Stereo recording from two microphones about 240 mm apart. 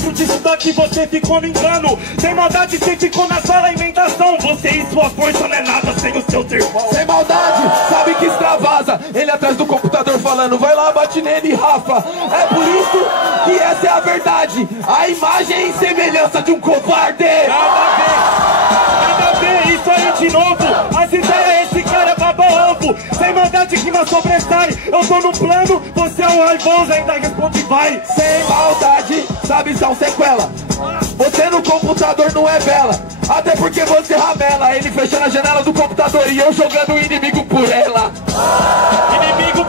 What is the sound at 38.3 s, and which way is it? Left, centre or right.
Music, centre.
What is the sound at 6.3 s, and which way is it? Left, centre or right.
Speech, centre.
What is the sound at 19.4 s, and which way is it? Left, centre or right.
Crowd, centre.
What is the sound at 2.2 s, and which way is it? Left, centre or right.
Speech, centre.